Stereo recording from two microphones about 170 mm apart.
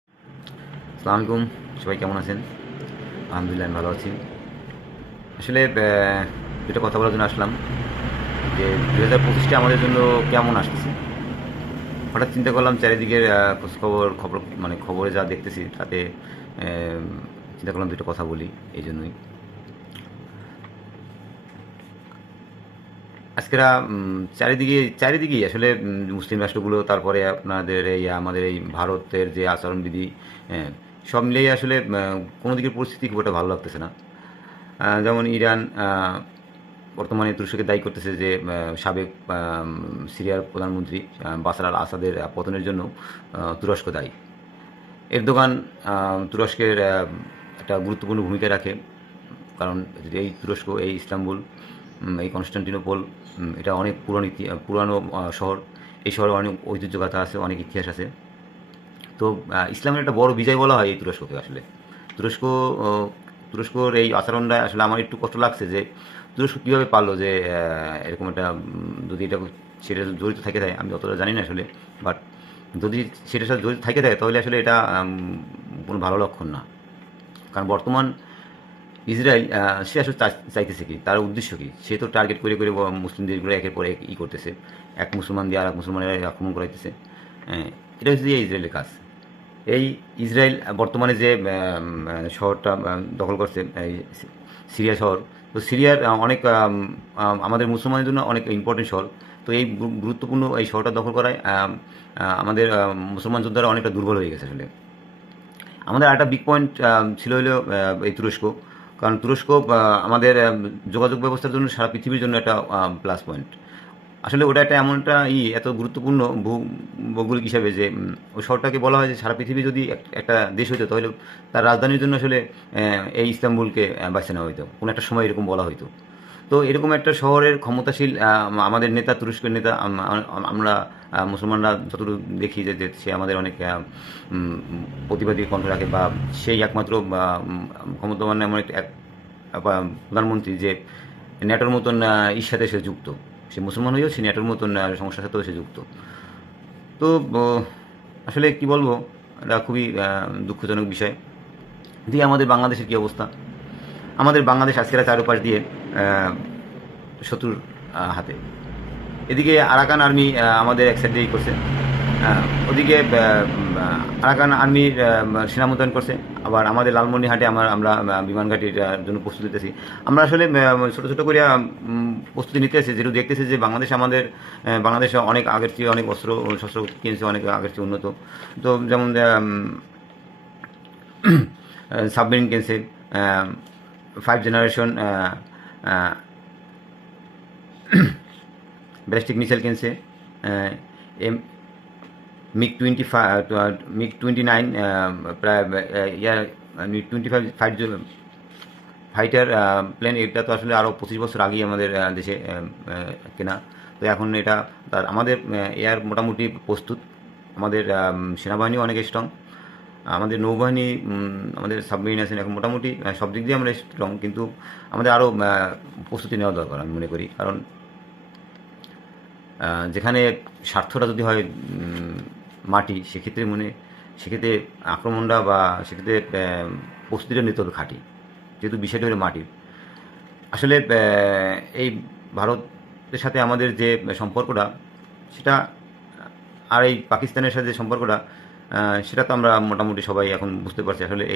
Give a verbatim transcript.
আসসালামু আলাইকুম, সবাই কেমন আছেন? আলহামদুলিল্লাহ আমি ভালো আছি। আসলে দুটো কথা বলার জন্য আসলাম যে দু হাজার পঁচিশটা আমাদের জন্য কেমন আসতেছে। হঠাৎ চিন্তা করলাম চারিদিকের খোঁজখবর খবর মানে খবরে যা দেখতেছি তাতে চিন্তা করলাম দুটো কথা বলি। এই জন্যই আজকেরা চারিদিকে চারিদিকেই আসলে মুসলিম রাষ্ট্রগুলো, তারপরে আপনাদের এই আমাদের এই ভারতের যে আচরণবিধি সব মিলেই আসলে কোনো দিকের পরিস্থিতি খুব একটা ভালো লাগতেছে না। যেমন ইরান বর্তমানে তুরস্ককে দায়ী করতেছে যে সাবেক সিরিয়ার প্রধানমন্ত্রী বাশার আল আসাদের পতনের জন্য তুরস্ক দায়ী। এরদোগান তুরস্কের একটা গুরুত্বপূর্ণ ভূমিকা রাখে, কারণ এই তুরস্ক, এই ইস্তাম্বুল, এই কনস্টান্টিনোপল এটা অনেক পুরানো পুরানো শহর। এই শহরে অনেক ঐতিহ্যগাথা আছে, অনেক ইতিহাস আছে। তো ইসলামের একটা বড় বিজয় বলা হয় এই তুরস্ককে। আসলে তুরস্ক তুরস্কর এই আচরণটা আসলে আমার একটু কষ্ট লাগছে যে তুরস্ক কীভাবে পারলো যে এরকম একটা, যদি এটা সেটা জড়িত থাকে থাকে আমি অতটা জানি না আসলে, বাট যদি সেটার সাথে জড়িত থাকে থাকে তাহলে আসলে এটা কোনো ভালো লক্ষণ না। কারণ বর্তমান ইসরায়েল সে আসলে চাইতেছে কি, তার উদ্দেশ্য কী? সে তো টার্গেট করে করে মুসলিম দেশগুলো একের পর এক ই করতেছে, এক মুসলমান দিয়ে আর এক মুসলমানের আক্রমণ করাইতেছে। এটা হচ্ছে ইসরায়েলের কাজ। এই ইসরায়েল বর্তমানে যে শহরটা দখল করছে, এই সিরিয়া শহর, তো সিরিয়ার অনেক আমাদের মুসলমানের জন্য অনেক ইম্পর্টেন্ট শহর। তো এই গুরুত্বপূর্ণ এই শহরটা দখল করায় আমাদের মুসলমান যোদ্ধারা অনেকটা দুর্বল হয়ে গেছে। আসলে আমাদের একটা বিগ পয়েন্ট ছিল হলো এই তুরস্ক, কারণ তুরস্ক আমাদের যোগাযোগ ব্যবস্থার জন্য সারা পৃথিবীর জন্য একটা প্লাস পয়েন্ট। আসলে ওটা একটা এমন একটা ই এত গুরুত্বপূর্ণ ভৌগোলিক হিসাবে যে ওই শহরটাকে বলা হয় যে সারা পৃথিবী যদি একটা দেশ হইতো তাহলে তার রাজধানীর জন্য আসলে এই ইস্তাম্বুলকে বাছে নেওয়া হইতো, কোনো একটা সময় এরকম বলা হইতো। তো এরকম একটা শহরের ক্ষমতাশীল আমাদের নেতা, তুরস্কের নেতা, আমরা মুসলমানরা যতটুকু দেখি যে সে আমাদের অনেক প্রতিবাদী কণ্ঠ রাখে, বা সেই একমাত্র ক্ষমতাবান এমন এক প্রধানমন্ত্রী যে ন্যাটোর মতন ইর সাথে সে যুক্ত, সে মুসলমান হয়েও সে ন্যাটোর মতন সমস্যার সাথেও সে যুক্ত। তো আসলে কি বলবো, এটা খুবই দুঃখজনক বিষয়। দিয়ে আমাদের বাংলাদেশের কী অবস্থা? আমাদের বাংলাদেশ আজকেরা চারপাশ দিয়ে শত্রুর হাতে। এদিকে আরাকান আর্মি আমাদের এক সাইড দিয়েই করছে, ওদিকে আরাকান আর্মির সেনা মোতায়েন করছে, আবার আমাদের লালমনিরহাটে আমার আমরা বিমান ঘাঁটির জন্য প্রস্তুতি নিতেছি। আমরা আসলে ছোটো ছোটো করে প্রস্তুতি নিতে আসি, যেহেতু দেখতেছি যে বাংলাদেশ আমাদের বাংলাদেশে অনেক আগের চেয়ে অনেক অস্ত্র শস্ত্র কিনছে, অনেক আগের চেয়ে উন্নত। তো যেমন সাবমেরিন কিনছে, ফাইভ জেনারেশন ব্যালিস্টিক মিসাইল কিনছে, M MiG twenty five MiG twenty nine প্রায় ইয়ার MiG twenty five fight fighter plane, এটা তো আসলে আরও পঁচিশ বছর আগেই আমাদের দেশে কেনা। তো এখন এটা তার আমাদের এয়ার মোটামুটি প্রস্তুত, আমাদের সেনাবাহিনীও অনেক স্ট্রং, আমাদের নৌবাহিনী, আমাদের সাবমেরিন আছেন, এখন মোটামুটি সব দিক দিয়ে আমরা স্ট্রং, কিন্তু আমাদের আরও প্রস্তুতি নেওয়া দরকার আমি মনে করি। কারণ যেখানে স্বার্থটা যদি হয় মাটি, সেক্ষেত্রে মনে সেক্ষেত্রে আক্রমণটা বা সেক্ষেত্রে প্রস্তুতিটা নিতে হবে খাঁটি, যেহেতু বিষয়টা হলো মাটির। আসলে এই ভারতের সাথে আমাদের যে সম্পর্কটা, সেটা আর এই পাকিস্তানের সাথে যে সম্পর্কটা, সেটা তো আমরা মোটামুটি সবাই এখন বুঝতে পারছি আসলে।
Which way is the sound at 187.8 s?
25° left (ahead or behind).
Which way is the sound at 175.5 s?
25° left (ahead or behind).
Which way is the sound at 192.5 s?
20° left (ahead or behind).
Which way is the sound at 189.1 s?
20° left (ahead or behind).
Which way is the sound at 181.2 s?
25° left (ahead or behind).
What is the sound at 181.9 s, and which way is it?
Speech, 20° left (ahead or behind).